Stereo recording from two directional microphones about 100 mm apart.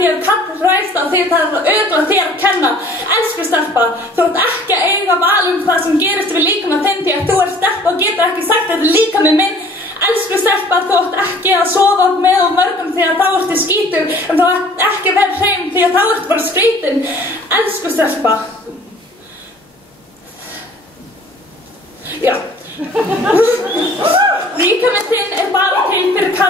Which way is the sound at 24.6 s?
25° right (ahead or behind).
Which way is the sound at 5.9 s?
20° right (ahead or behind).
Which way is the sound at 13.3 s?
20° right (ahead or behind).